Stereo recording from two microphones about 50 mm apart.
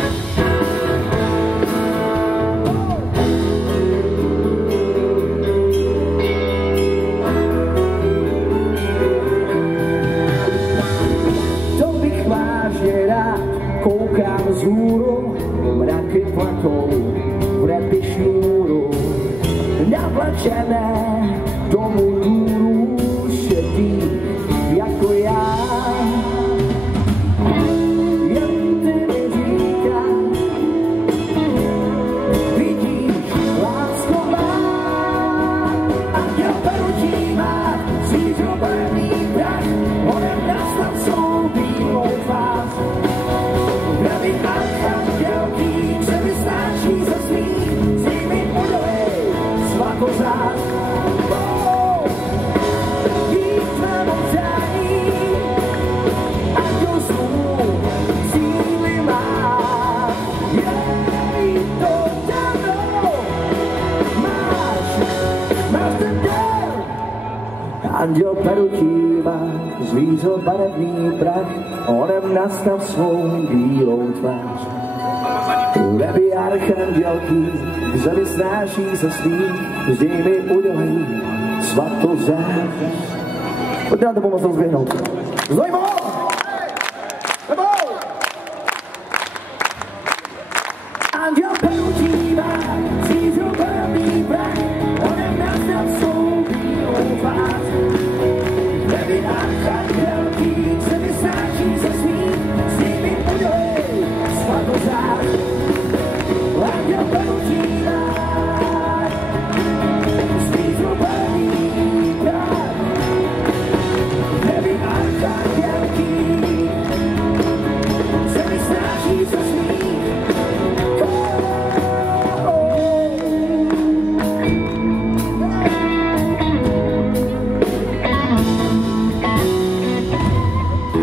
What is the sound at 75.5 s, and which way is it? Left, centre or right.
Music, right.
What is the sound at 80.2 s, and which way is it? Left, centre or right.
Music, centre.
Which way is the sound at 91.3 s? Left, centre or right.
Right.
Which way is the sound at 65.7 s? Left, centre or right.
Right.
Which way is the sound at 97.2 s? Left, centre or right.
Right.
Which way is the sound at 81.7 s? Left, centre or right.
Right.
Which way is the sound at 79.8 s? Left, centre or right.
Right.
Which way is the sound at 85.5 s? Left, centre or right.
Right.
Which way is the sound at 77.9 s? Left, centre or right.
Right.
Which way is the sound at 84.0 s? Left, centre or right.
Right.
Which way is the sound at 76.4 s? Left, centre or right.
Right.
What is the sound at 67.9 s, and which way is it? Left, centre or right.
Music, right.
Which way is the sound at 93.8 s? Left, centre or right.
Right.